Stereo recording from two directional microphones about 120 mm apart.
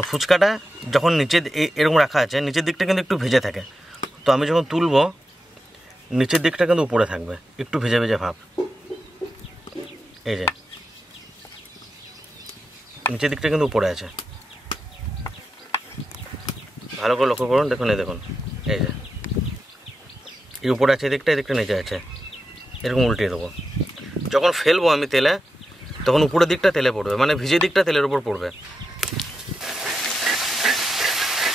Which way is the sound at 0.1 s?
Centre (ahead or behind).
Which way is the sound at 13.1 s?
5° right (ahead or behind).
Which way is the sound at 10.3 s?
5° right (ahead or behind).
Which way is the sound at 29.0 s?
Centre (ahead or behind).